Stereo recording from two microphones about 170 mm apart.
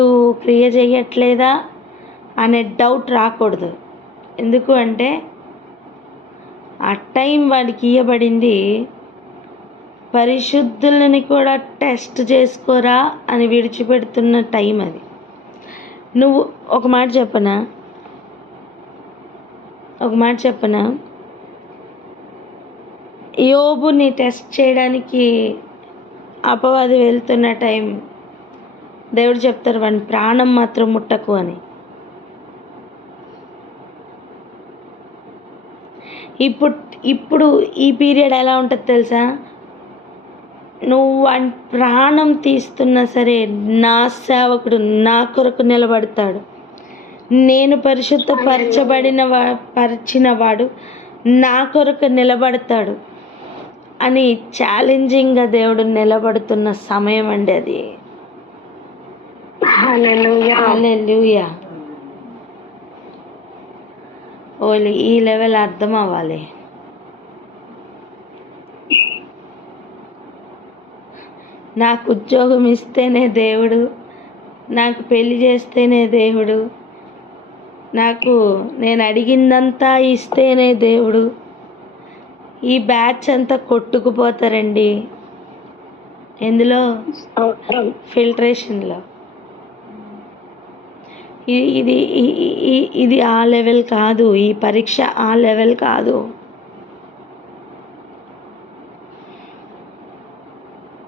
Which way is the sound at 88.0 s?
35° left (ahead or behind).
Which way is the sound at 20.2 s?
45° left (ahead or behind).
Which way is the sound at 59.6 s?
25° left (ahead or behind).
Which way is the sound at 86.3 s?
45° left (ahead or behind).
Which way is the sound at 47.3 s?
50° left (ahead or behind).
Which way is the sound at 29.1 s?
40° left (ahead or behind).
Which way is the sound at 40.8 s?
40° left (ahead or behind).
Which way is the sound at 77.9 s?
55° left (ahead or behind).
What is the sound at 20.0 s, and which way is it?
Speech, 45° left (ahead or behind).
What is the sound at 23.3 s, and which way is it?
Speech, 25° left (ahead or behind).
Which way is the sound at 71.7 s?
45° left (ahead or behind).